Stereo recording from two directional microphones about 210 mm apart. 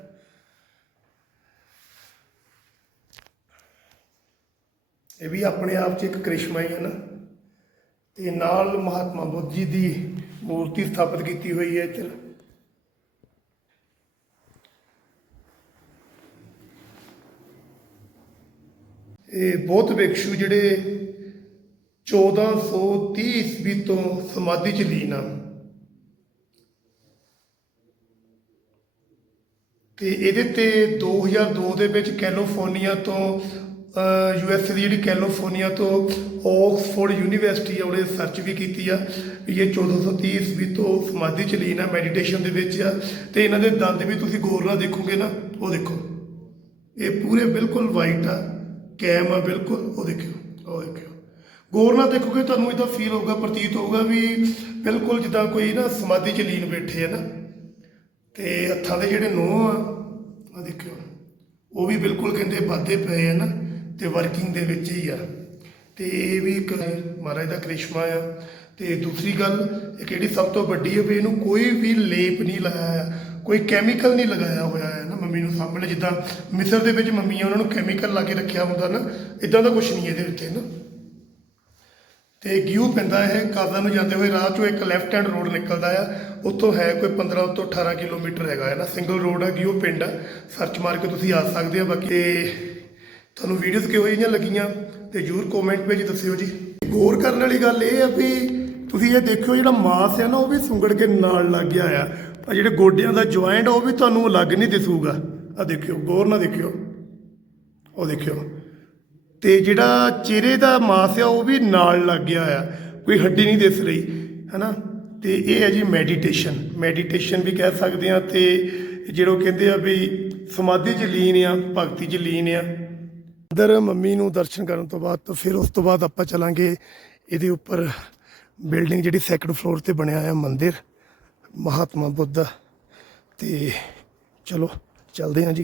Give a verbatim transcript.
ਇਹ ਵੀ ਆਪਣੇ ਆਪ 'ਚ ਇੱਕ ਕ੍ਰਿਸ਼ਮਾ ਹੀ ਹੈ ਨਾ। ਤੇ ਨਾਲ ਮਹਾਤਮਾ ਬੁੱਧ ਜੀ ਦੀ ਮੂਰਤੀ ਸਥਾਪਿਤ ਕੀਤੀ ਹੋਈ ਹੈ ਇੱਧਰ। ਇਹ ਬੌਧ ਭਿਕਸ਼ੂ ਜਿਹੜੇ ਚੌਦਾਂ ਸੌ ਤੀਹ ਈਸਵੀ ਤੋਂ ਸਮਾਧੀ 'ਚ ਲੀਨ ਆ ਤੇ ਇਹਦੇ ਤੇ ਦੋ ਹਜ਼ਾਰ ਦੋ ਦੇ ਵਿੱਚ ਕੈਲੀਫੋਰਨੀਆ ਤੋਂ ਯੂ ਐਸ ਏ ਦੀ ਜਿਹੜੀ ਕੈਲੀਫੋਰਨੀਆ ਤੋਂ ਆਕਸਫੋਰਡ ਯੂਨੀਵਰਸਿਟੀ ਆ ਉਹਨੇ ਸਰਚ ਵੀ ਕੀਤੀ ਆ ਵੀ ਇਹ ਚੌਦਾਂ ਸੌ ਤੀਹ ਈਸਵੀ ਤੋਂ ਸਮਾਧੀ 'ਚ ਲੀਨ ਆ, ਮੈਡੀਟੇਸ਼ਨ ਦੇ ਵਿੱਚ ਆ। ਤੇ ਇਹਨਾਂ ਦੇ ਦੰਦ ਵੀ ਤੁਸੀਂ ਗੌਰ ਨਾਲ ਦੇਖੋਗੇ ਨਾ, ਉਹ ਦੇਖੋ ਇਹ ਪੂਰੇ ਬਿਲਕੁਲ ਵਾਈਟ ਆ, ਕੈਮ ਆ ਬਿਲਕੁਲ। ਉਹ ਦੇਖਿਓ, ਉਹ ਦੇਖਿਓ, ਗੌਰ ਨਾਲ ਦੇਖੋਗੇ ਤੁਹਾਨੂੰ ਇਹਦਾ ਫੀਲ ਹੋਊਗਾ, ਪ੍ਰਤੀਤ ਹੋਊਗਾ ਵੀ ਬਿਲਕੁਲ ਜਿੱਦਾਂ ਕੋਈ ਨਾ ਸਮਾਧੀ 'ਚ ਲੀਨ ਬੈਠੇ ਆ ਨਾ। ਤੇ ਹੱਥਾਂ ਦੇ ਜਿਹੜੇ ਨੋਹ ਆ, ਆ ਦੇਖਿਓ, ਉਹ ਵੀ ਬਿਲਕੁਲ ਕਹਿੰਦੇ ਵੱਧਦੇ ਪਏ ਆ ਨਾ, ਤੇ ਵਰਕਿੰਗ ਦੇ ਵਿੱਚ ਹੀ ਆ। ਤੇ ਇਹ ਵੀ ਇੱਕ ਮਹਾਰਾਜ ਦਾ ਕ੍ਰਿਸ਼ਮਾ ਆ। ਤੇ ਦੂਸਰੀ ਗੱਲ ਇਹ ਕਿਹੜੀ ਸਭ ਤੋਂ ਵੱਡੀ ਹੈ ਵੀ ਇਹਨੂੰ ਕੋਈ ਵੀ ਲੇਪ ਨਹੀਂ ਲਾਇਆ ਆ, ਕੋਈ ਕੈਮੀਕਲ ਨਹੀਂ ਲਗਾਇਆ ਹੋਇਆ ਹੈ ਨਾ। ਮੰਮੀ ਨੂੰ ਸਾਹਮਣੇ ਜਿੱਦਾਂ ਮਿਸਰ ਦੇ ਵਿੱਚ ਮੰਮੀਆਂ ਉਹਨਾਂ ਨੂੰ ਕੈਮੀਕਲ ਲਾ ਕੇ ਰੱਖਿਆ ਹੁੰਦਾ ਨਾ, ਇੱਦਾਂ ਦਾ ਕੁਛ ਨਹੀਂ ਇਹਦੇ ਉੱਤੇ ਨਾ। ਤੇ ਗਿਊ ਪੈਂਦਾ ਹੈ ਕਾਜ਼ਾਂ ਨੂੰ ਜਾਂਦੇ ਹੋਏ ਰਾਹ 'ਚੋਂ ਇੱਕ ਲੈਫਟ ਹੈਂਡ ਰੋਡ ਨਿਕਲਦਾ ਆ, ਉੱਥੋਂ ਹੈ ਕੋਈ ਪੰਦਰਾਂ ਤੋਂ ਅਠਾਰਾਂ ਕਿਲੋਮੀਟਰ ਹੈਗਾ ਹੈ ਨਾ, ਸਿੰਗਲ ਰੋਡ ਆ, ਗਿਊ ਪਿੰਡ ਆ। ਸਰਚ ਮਾਰ ਕੇ ਤੁਸੀਂ ਆ ਸਕਦੇ ਆ। ਬਾਕੀ ਤੁਹਾਨੂੰ ਵੀਡੀਓਜ਼ ਕਿਹੋ ਜਿਹੀਆਂ ਲੱਗੀਆਂ ਤੇ ਜ਼ਰੂਰ ਕੌਮੈਂਟ ਵਿੱਚ ਦੱਸਿਓ ਜੀ। ਗੌਰ ਕਰਨ ਵਾਲੀ ਗੱਲ ਇਹ ਆ ਵੀ ਤੁਸੀਂ ਇਹ ਦੇਖਿਓ ਜਿਹੜਾ ਮਾਸ ਆ ਨਾ ਉਹ ਵੀ ਸੁੰਗੜ ਕੇ ਨਾਲ ਲੱਗ ਗਿਆ ਆ, ਆ ਜਿਹੜੇ ਗੋਡਿਆਂ ਦਾ ਜੁਆਇੰਟ ਉਹ ਵੀ ਤੁਹਾਨੂੰ ਅਲੱਗ ਨਹੀਂ ਦਿਸੂਗਾ। ਆ ਦੇਖਿਓ, ਗੌਰ ਨਾਲ ਦੇਖਿਓ, ਉਹ ਦੇਖਿਓ। ਤੇ ਜਿਹੜਾ ਚਿਹਰੇ ਦਾ ਮਾਸ ਆ ਉਹ ਵੀ ਨਾਲ ਲੱਗ ਗਿਆ ਆ, ਕੋਈ ਹੱਡੀ ਨਹੀਂ ਦਿਸ ਰਹੀ ਹੈ ਨਾ। ਤੇ ਇਹ ਹੈ ਜੀ ਮੈਡੀਟੇਸ਼ਨ, ਮੈਡੀਟੇਸ਼ਨ ਵੀ ਕਹਿ ਸਕਦੇ ਹਾਂ। ਤੇ ਜਿਹੜਾ ਕਹਿੰਦੇ ਆ ਵੀ ਸਮਾਧੀ 'ਚ ਲੀਨ ਆ, ਭਗਤੀ 'ਚ ਲੀਨ ਆ। ਅੰਦਰ ਮੰਮੀ ਨੂੰ ਦਰਸ਼ਨ ਕਰਨ ਤੋਂ ਬਾਅਦ ਤਾਂ ਫਿਰ ਉਸ ਤੋਂ ਬਾਅਦ ਆਪਾਂ ਚੱਲਾਂਗੇ ਇਹਦੇ ਉੱਪਰ ਬਿਲਡਿੰਗ ਜਿਹੜੀ ਸੈਕੰਡ ਫਲੋਰ 'ਤੇ ਬਣਿਆ ਹੋਇਆ ਮੰਦਿਰ ਮਹਾਤਮਾ ਬੁੱਧ ਦਾ। ਤੇ ਚਲੋ ਚੱਲਦੇ ਹਾਂ ਜੀ।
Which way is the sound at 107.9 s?
5° right (ahead or behind).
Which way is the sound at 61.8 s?
Centre (ahead or behind).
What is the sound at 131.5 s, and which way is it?
A man's voice, 20° right (ahead or behind).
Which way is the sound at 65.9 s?
Centre (ahead or behind).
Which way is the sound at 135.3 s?
25° right (ahead or behind).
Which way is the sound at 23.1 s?
5° left (ahead or behind).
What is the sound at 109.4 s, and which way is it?
A man's voice, centre (ahead or behind).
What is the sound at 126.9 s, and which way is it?
A man's voice, centre (ahead or behind).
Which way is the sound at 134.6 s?
10° right (ahead or behind).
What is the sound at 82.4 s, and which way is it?
A man's voice, 5° left (ahead or behind).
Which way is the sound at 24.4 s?
5° left (ahead or behind).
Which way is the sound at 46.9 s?
Centre (ahead or behind).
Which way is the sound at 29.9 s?
Centre (ahead or behind).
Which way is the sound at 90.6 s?
5° left (ahead or behind).